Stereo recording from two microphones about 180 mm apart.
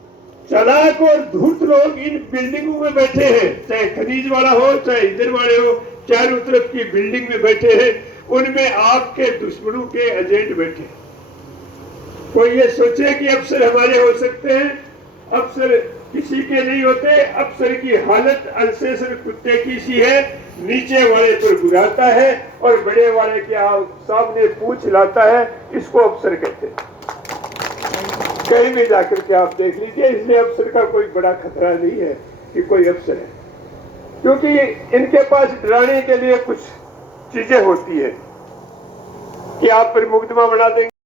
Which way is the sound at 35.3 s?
20° right (ahead or behind).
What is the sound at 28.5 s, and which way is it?
A man's voice, 20° left (ahead or behind).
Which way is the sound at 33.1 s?
50° left (ahead or behind).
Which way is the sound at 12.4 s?
65° left (ahead or behind).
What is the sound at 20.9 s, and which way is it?
A man's voice, 50° right (ahead or behind).